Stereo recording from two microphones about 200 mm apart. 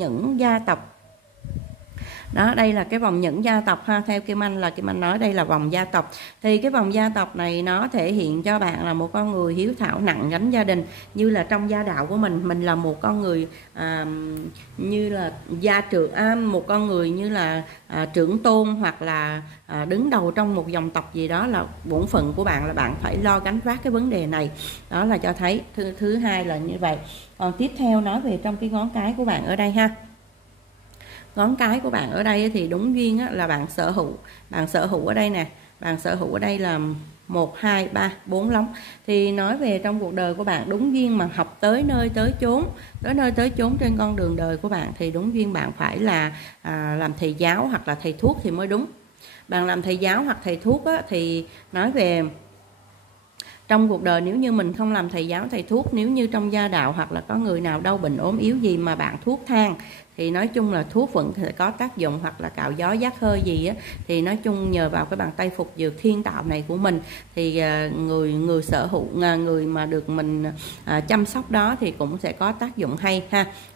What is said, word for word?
nhẫn gia tộc. Đó, đây là cái vòng nhẫn gia tộc ha. Theo Kim Anh là Kim Anh nói đây là vòng gia tộc. Thì cái vòng gia tộc này nó thể hiện cho bạn là một con người hiếu thảo, nặng gánh gia đình. Như là trong gia đạo của mình, mình là một con người à, như là gia trưởng, à, một con người như là à, trưởng tôn hoặc là à, đứng đầu trong một dòng tộc gì đó, là bổn phận của bạn là bạn phải lo gánh vác cái vấn đề này. Đó là cho thấy thứ, thứ hai là như vậy. Còn tiếp theo nói về trong cái ngón cái của bạn ở đây ha. Ngón cái của bạn ở đây thì đúng duyên á, là bạn sở hữu. Bạn sở hữu ở đây nè. Bạn sở hữu ở đây là một, hai, ba, bốn lóng. Thì nói về trong cuộc đời của bạn đúng duyên mà học tới nơi tới chốn. Tới nơi tới chốn trên con đường đời của bạn thì đúng duyên bạn phải là à, làm thầy giáo hoặc là thầy thuốc thì mới đúng. Bạn làm thầy giáo hoặc thầy thuốc á, thì nói về trong cuộc đời nếu như mình không làm thầy giáo thầy thuốc, nếu như trong gia đạo hoặc là có người nào đau bệnh ốm yếu gì mà bạn thuốc thang, thì nói chung là thuốc vẫn sẽ có tác dụng, hoặc là cạo gió giác hơi gì á, thì nói chung nhờ vào cái bàn tay phục dược thiên tạo này của mình thì người người sở hữu, người mà được mình chăm sóc đó thì cũng sẽ có tác dụng hay ha.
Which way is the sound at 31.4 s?
50° right (ahead or behind).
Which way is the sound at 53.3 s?
55° right (ahead or behind).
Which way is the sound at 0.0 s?
55° right (ahead or behind).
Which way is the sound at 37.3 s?
55° right (ahead or behind).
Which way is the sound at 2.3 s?
55° right (ahead or behind).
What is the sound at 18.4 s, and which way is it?
A woman's voice, 55° right (ahead or behind).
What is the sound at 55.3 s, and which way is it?
Speech, 55° right (ahead or behind).